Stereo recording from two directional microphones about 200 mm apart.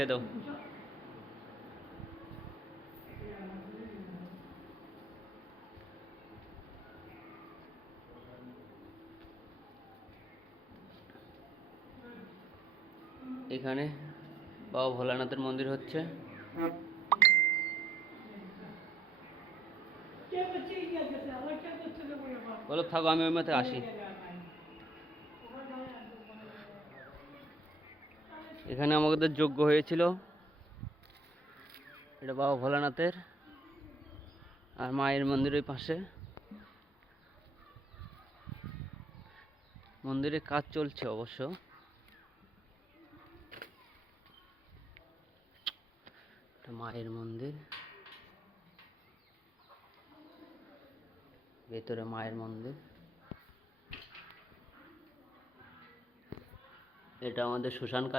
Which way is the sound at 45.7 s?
Centre (ahead or behind).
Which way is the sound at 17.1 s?
10° left (ahead or behind).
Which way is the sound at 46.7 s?
Centre (ahead or behind).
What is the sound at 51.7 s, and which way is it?
Speech, 15° left (ahead or behind).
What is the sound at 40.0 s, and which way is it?
Speech, 5° left (ahead or behind).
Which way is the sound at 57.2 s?
10° left (ahead or behind).